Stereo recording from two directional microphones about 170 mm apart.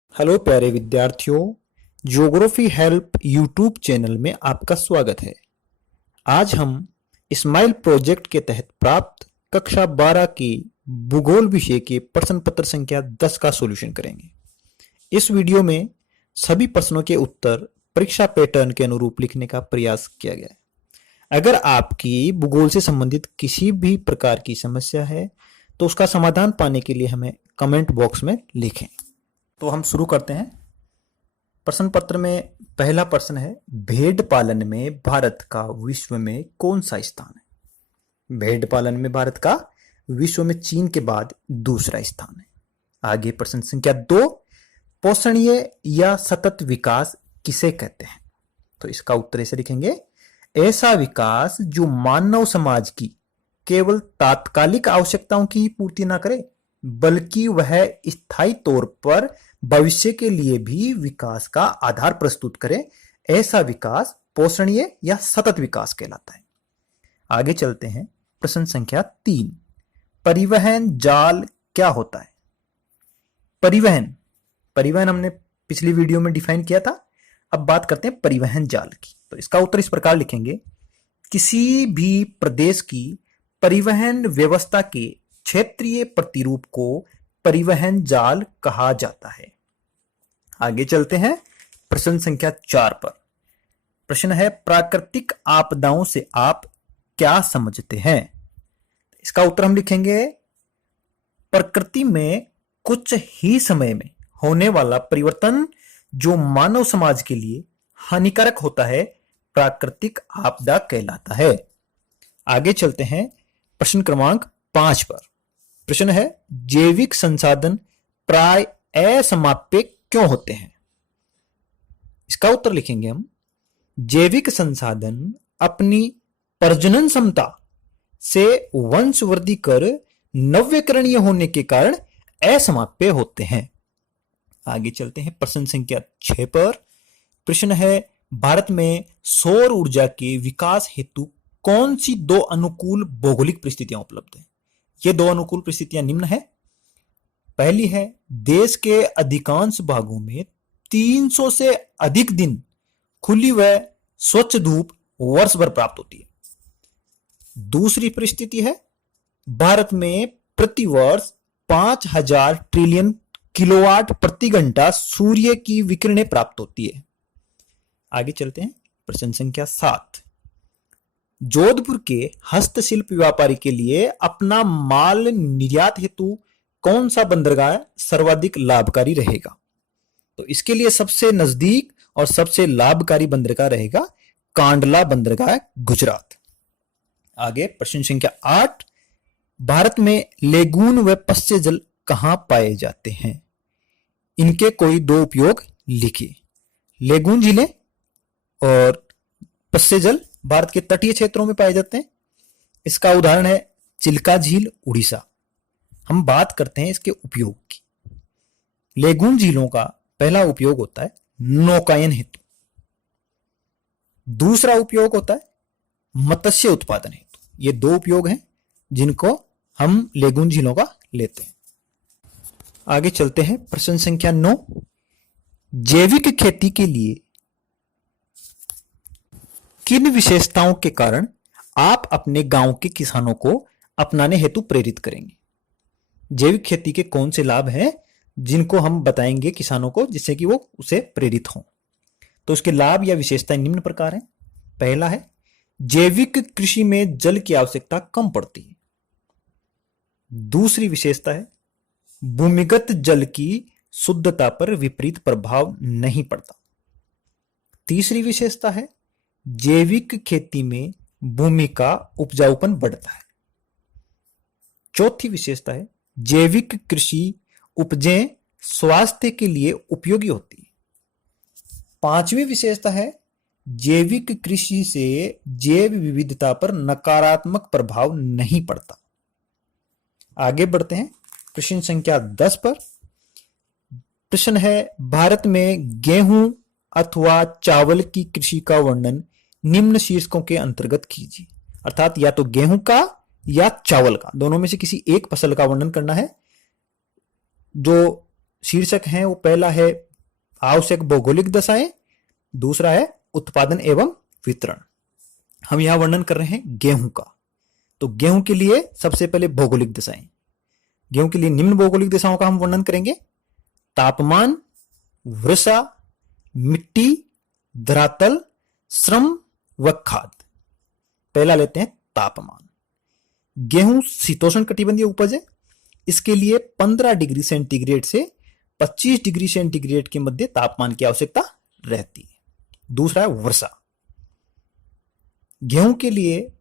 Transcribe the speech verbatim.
Hello प्यारे विद्यार्थियों, geography help YouTube channel में आपका स्वागत है। आज हम स्माइल प्रोजेक्ट के तहत प्राप्त कक्षा बारह की भूगोल विषय के प्रश्न पत्र संख्या दस का सॉल्यूशन करेंगे। इस वीडियो में सभी प्रश्नों के उत्तर परीक्षा पैटर्न के अनुरूप लिखने का प्रयास किया गया है। अगर आपकी भूगोल से संबंधित किसी भी प्रकार की समस्या है तो उसका समाधान पाने के लिए हमें कमेंट बॉक्स में लिखें। तो हम शुरू करते हैं। प्रश्न पत्र में पहला प्रश्न है, भेड़ पालन में भारत का विश्व में कौन सा स्थान है? भेड़ पालन में भारत का विश्व में चीन के बाद दूसरा स्थान है। आगे प्रश्न संख्या दो, पोषणीय या सतत विकास किसे कहते हैं? तो इसका उत्तर ऐसे लिखेंगे, ऐसा विकास जो मानव समाज की केवल तात्कालिक आवश्यकताओं की पूर्ति ना करे बल्कि वह स्थायी तौर पर भविष्य के लिए भी विकास का आधार प्रस्तुत करे, ऐसा विकास पोषणीय या सतत विकास कहलाता है। आगे चलते हैं। प्रश्न संख्या तीन, परिवहन जाल क्या होता है? परिवहन परिवहन हमने पिछली वीडियो में डिफाइन किया था। अब बात करते हैं परिवहन जाल की। तो इसका उत्तर इस प्रकार लिखेंगे, किसी भी प्रदेश की परिवहन व्यवस्था के क्षेत्रीय प्रतिरूप को परिवहन जाल कहा जाता है। आगे चलते हैं प्रश्न संख्या चार पर। प्रश्न है, प्राकृतिक आपदाओं से आप क्या समझते हैं? इसका उत्तर हम लिखेंगे, प्रकृति में कुछ ही समय में होने वाला परिवर्तन जो मानव समाज के लिए हानिकारक होता है प्राकृतिक आपदा कहलाता है। आगे चलते हैं प्रश्न क्रमांक पांच पर। प्रश्न है, जैविक संसाधन प्राय असमाप्य क्यों होते हैं? इसका उत्तर लिखेंगे हम, जैविक संसाधन अपनी प्रजनन क्षमता से वंशवृद्धि कर नव्यकरणीय होने के कारण असमाप्य होते हैं। आगे चलते हैं प्रश्न संख्या छह पर। प्रश्न है, भारत में सौर ऊर्जा के विकास हेतु कौन सी दो अनुकूल भौगोलिक परिस्थितियां उपलब्ध हैं? ये दो अनुकूल परिस्थितियां निम्न है। पहली है, देश के अधिकांश भागों में तीन सौ से अधिक दिन खुली व स्वच्छ धूप वर्ष भर प्राप्त होती है। दूसरी परिस्थिति है, भारत में प्रतिवर्ष पांच हजार ट्रिलियन किलोवाट प्रति घंटा सूर्य की विकिरणें प्राप्त होती है। आगे चलते हैं प्रश्न संख्या सात। जोधपुर के हस्तशिल्प व्यापारी के लिए अपना माल निर्यात हेतु कौन सा बंदरगाह सर्वाधिक लाभकारी रहेगा? तो इसके लिए सबसे नजदीक और सबसे लाभकारी बंदरगाह रहेगा कांडला बंदरगाह, गुजरात। आगे प्रश्न संख्या आठ, भारत में लेगून व पश्च जल कहां पाए जाते हैं? इनके कोई दो उपयोग लिखिए। लेगून झीलें और पश्च जल भारत के तटीय क्षेत्रों में पाए जाते हैं। इसका उदाहरण है चिल्का झील, उड़ीसा। हम बात करते हैं इसके उपयोग की। लेगून झीलों का पहला उपयोग होता है नौकायन हेतु, दूसरा उपयोग होता है मत्स्य उत्पादन हेतु। ये दो उपयोग हैं जिनको हम लेगून झीलों का लेते हैं। आगे चलते हैं प्रश्न संख्या नौ, जैविक खेती के लिए किन विशेषताओं के कारण आप अपने गांव के किसानों को अपनाने हेतु प्रेरित करेंगे? जैविक खेती के कौन से लाभ हैं जिनको हम बताएंगे किसानों को जिससे कि वो उसे प्रेरित हों? तो उसके लाभ या विशेषताएं निम्न प्रकार हैं। पहला है जैविक कृषि में जल की आवश्यकता कम पड़ती है। दूसरी विशेषता है भूमिगत जल की शुद्धता पर विपरीत प्रभाव नहीं पड़ता। तीसरी विशेषता है जैविक खेती में भूमि का उपजाऊपन बढ़ता है। चौथी विशेषता है जैविक कृषि उपजें स्वास्थ्य के लिए उपयोगी होती है। पांचवी विशेषता है जैविक कृषि से जैव विविधता पर नकारात्मक प्रभाव नहीं पड़ता। आगे बढ़ते हैं प्रश्न संख्या दस पर। प्रश्न है भारत में गेहूं अथवा चावल की कृषि का वर्णन निम्न शीर्षकों के अंतर्गत कीजिए। अर्थात या तो गेहूं का या चावल का, दोनों में से किसी एक फसल का वर्णन करना है। जो शीर्षक हैं वो पहला है आवश्यक भौगोलिक दशाएं, दूसरा है उत्पादन एवं वितरण। हम यहां वर्णन कर रहे हैं गेहूं का। तो गेहूं के लिए सबसे पहले भौगोलिक दशाएं। गेहूं के लिए निम्न भौगोलिक दशाओं का हम वर्णन करेंगे। तापमान, वर्षा, मिट्टी, धरातल, श्रम व खाद। पहला लेते हैं तापमान। गेहूं शीतोष्ण कटिबंधीय उपज है। इसके लिए पंद्रह डिग्री सेंटीग्रेड से पच्चीस डिग्री सेंटीग्रेड के मध्य तापमान की आवश्यकता रहती है। दूसरा है वर्षा। गेहूं के लिए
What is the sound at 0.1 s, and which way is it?
Speech, 35° left (ahead or behind).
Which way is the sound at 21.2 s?
45° left (ahead or behind).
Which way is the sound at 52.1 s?
30° left (ahead or behind).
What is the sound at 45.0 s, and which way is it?
Speech, 35° left (ahead or behind).